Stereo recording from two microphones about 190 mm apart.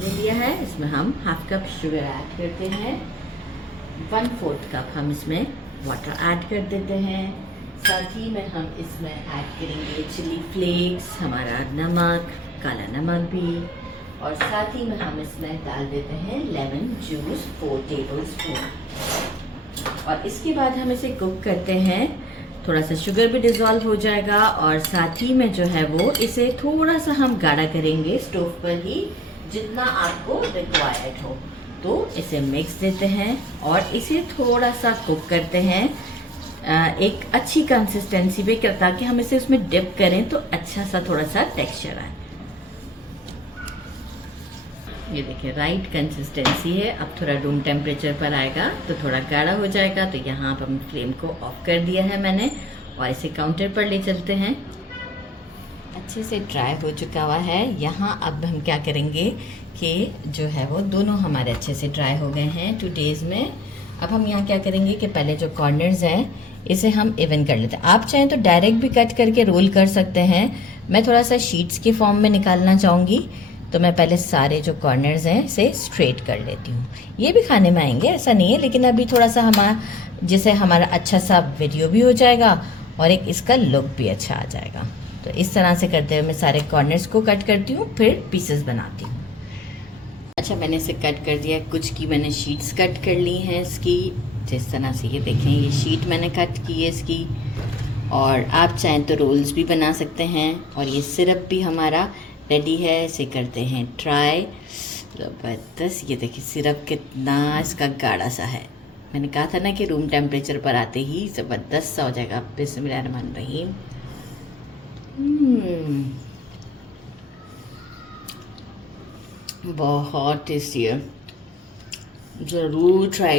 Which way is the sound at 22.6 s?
65° left (ahead or behind).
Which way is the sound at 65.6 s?
45° left (ahead or behind).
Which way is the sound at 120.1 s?
40° left (ahead or behind).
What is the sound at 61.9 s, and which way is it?
A woman's voice, 50° left (ahead or behind).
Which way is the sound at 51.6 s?
70° right (ahead or behind).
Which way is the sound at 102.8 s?
40° left (ahead or behind).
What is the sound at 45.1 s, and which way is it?
Speech, 70° right (ahead or behind).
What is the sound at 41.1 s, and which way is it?
Speech, 65° left (ahead or behind).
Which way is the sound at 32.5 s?
60° left (ahead or behind).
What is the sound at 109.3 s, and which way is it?
A woman's voice, 45° left (ahead or behind).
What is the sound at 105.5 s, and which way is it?
A woman's voice, 45° left (ahead or behind).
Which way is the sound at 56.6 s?
45° left (ahead or behind).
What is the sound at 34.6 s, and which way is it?
A woman's voice, 60° left (ahead or behind).